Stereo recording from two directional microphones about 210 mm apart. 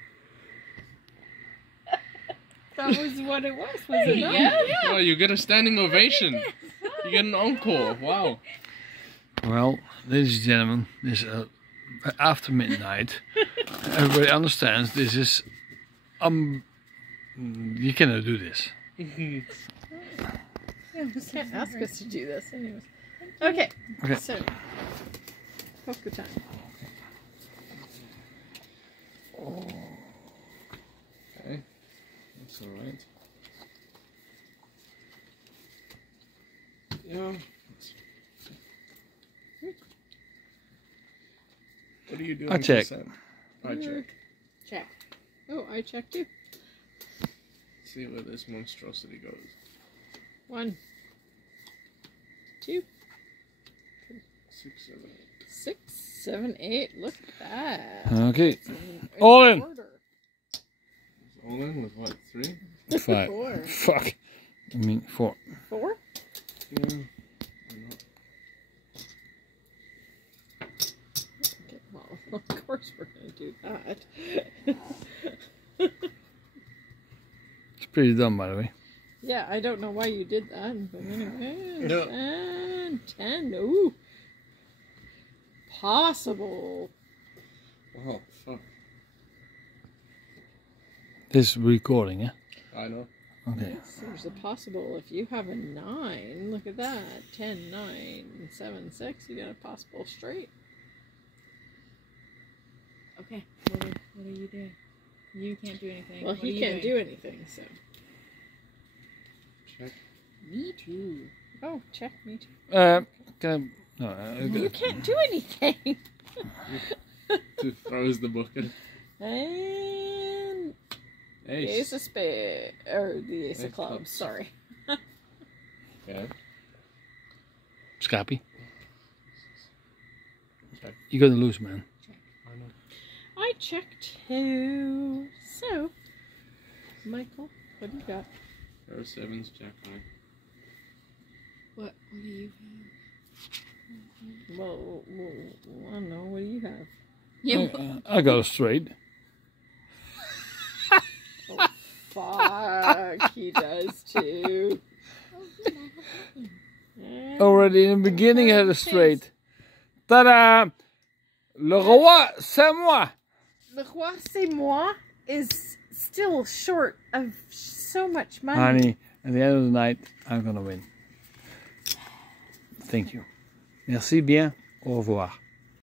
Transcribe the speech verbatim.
That was what it was, was it not? Yeah, yeah. Well, you get a standing ovation. You get an encore. Wow. Well, ladies and gentlemen, this uh, after midnight. Everybody understands this is um. You cannot do this. You can't ask us to do this, anyways. Okay. Okay. So, polka time. Oh. Okay. That's all right. Yeah. What are you doing? I check. I check. Check. Oh, I check too. See where this monstrosity goes. One, two, three, six, seven, eight. Six, seven, eight. Look at that. Okay. All in. All in with what? Three? Five. Four. Fuck. I mean four. Four? Yeah. Why not? Okay, well, of course we're gonna do that. It's pretty dumb, by the way. Yeah, I don't know why you did that, but anyway. No. And ten. Ooh. Possible. Oh, fuck. This is recording, yeah? I know. Okay. Yes, there's a possible. If you have a nine, look at that. ten, nine, seven, six. You got a possible straight. Okay. What are, what are you doing? You can't do anything. Well, what he can't doing? do anything, so. Check. Me too. Oh, check me too. Uh, can I, no, uh, you can't do anything. To throws the bucket. And ace. The ace of spades, or the ace, ace of clubs. clubs. Sorry. Okay. Scrappy. Check. You're gonna lose, man. Check. I know. I checked too. So, Michael, what do you got? There are sevens, jack high. What? What do you have? Well, well, I don't know. What do you have? Yeah. I, uh, I got a straight. Oh, fuck. He does too. Already in the beginning I had a straight. Ta-da! Le roi, c'est moi. Le roi, c'est moi is still short of so much money. Honey, at the end of the night, I'm gonna win. Thank you. Merci bien. Au revoir.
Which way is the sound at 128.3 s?
10° left (ahead or behind).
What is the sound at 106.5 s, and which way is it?
A woman's voice, 50° right (ahead or behind).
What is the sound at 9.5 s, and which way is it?
Speech, 10° left (ahead or behind).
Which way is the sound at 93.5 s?
15° left (ahead or behind).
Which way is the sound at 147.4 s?
25° left (ahead or behind).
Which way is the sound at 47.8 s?
65° left (ahead or behind).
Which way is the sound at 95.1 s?
20° right (ahead or behind).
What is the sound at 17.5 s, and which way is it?
Speech, 5° left (ahead or behind).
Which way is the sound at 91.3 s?
25° left (ahead or behind).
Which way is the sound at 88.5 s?
60° left (ahead or behind).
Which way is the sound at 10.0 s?
25° left (ahead or behind).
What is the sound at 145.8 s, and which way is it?
Speech, 15° right (ahead or behind).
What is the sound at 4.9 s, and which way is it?
Speech, 50° left (ahead or behind).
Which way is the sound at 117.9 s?
60° left (ahead or behind).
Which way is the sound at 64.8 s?
25° left (ahead or behind).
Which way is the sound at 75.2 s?
50° right (ahead or behind).